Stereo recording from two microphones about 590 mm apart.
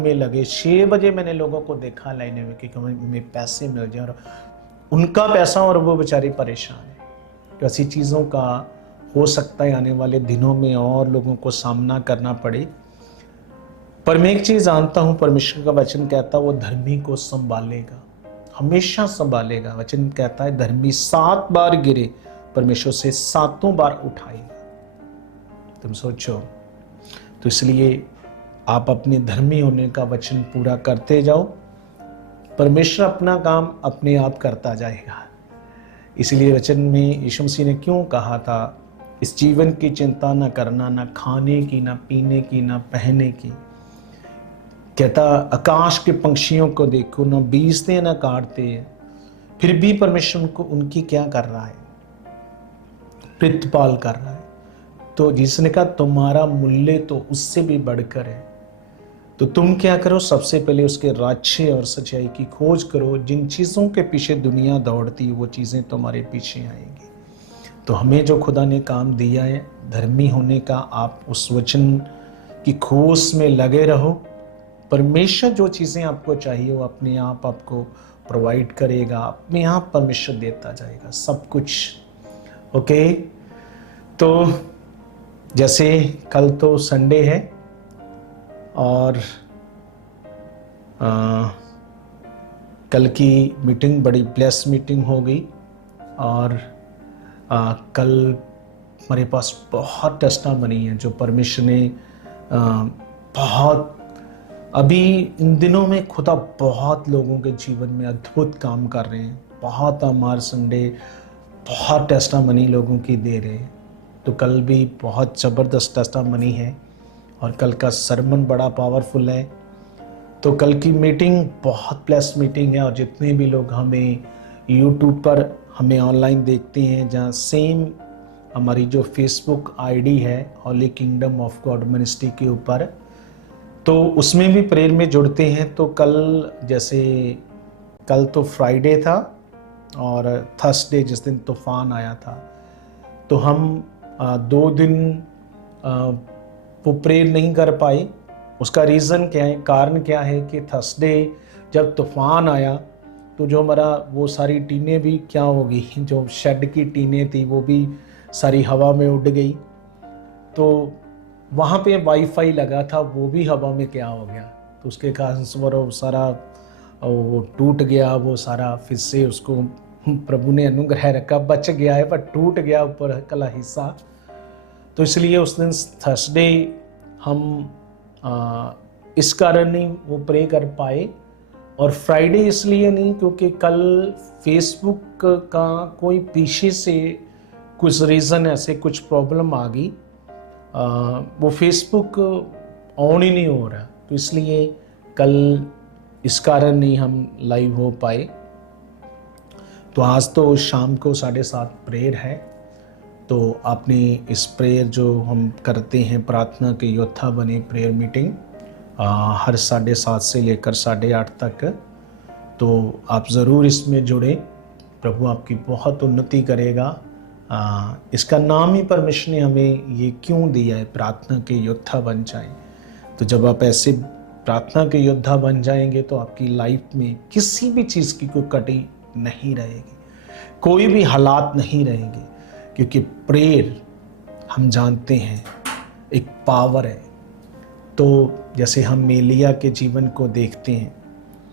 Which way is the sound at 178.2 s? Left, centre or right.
Right.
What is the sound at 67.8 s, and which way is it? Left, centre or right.
Speech, right.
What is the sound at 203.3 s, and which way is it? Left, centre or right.
Speech, right.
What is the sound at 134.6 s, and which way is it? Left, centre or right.
Speech, right.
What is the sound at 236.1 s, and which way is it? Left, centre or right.
Speech, right.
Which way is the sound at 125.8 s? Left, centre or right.
Right.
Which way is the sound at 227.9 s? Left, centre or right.
Right.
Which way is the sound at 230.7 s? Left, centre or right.
Right.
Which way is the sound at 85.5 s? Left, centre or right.
Right.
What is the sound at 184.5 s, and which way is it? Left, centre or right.
Speech, right.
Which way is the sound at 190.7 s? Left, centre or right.
Right.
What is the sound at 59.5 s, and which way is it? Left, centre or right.
Speech, right.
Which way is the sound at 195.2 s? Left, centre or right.
Right.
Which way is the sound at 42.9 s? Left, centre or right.
Right.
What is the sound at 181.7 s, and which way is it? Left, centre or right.
Speech, right.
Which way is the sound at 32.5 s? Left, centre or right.
Right.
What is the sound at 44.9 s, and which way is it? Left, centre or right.
Speech, right.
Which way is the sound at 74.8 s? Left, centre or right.
Right.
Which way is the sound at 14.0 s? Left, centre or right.
Right.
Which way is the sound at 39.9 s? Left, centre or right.
Right.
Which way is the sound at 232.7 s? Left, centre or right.
Right.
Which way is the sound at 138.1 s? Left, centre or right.
Right.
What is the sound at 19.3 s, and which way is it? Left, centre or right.
A man's voice, right.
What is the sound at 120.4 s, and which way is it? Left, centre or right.
Music, right.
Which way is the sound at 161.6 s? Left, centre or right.
Right.